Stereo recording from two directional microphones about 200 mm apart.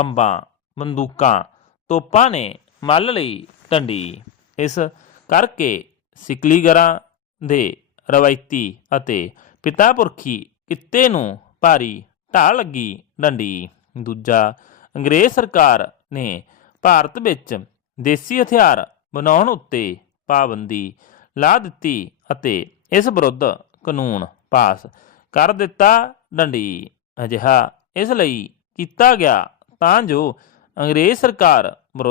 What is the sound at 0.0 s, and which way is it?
Speech, 35° left (ahead or behind).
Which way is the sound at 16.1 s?
40° left (ahead or behind).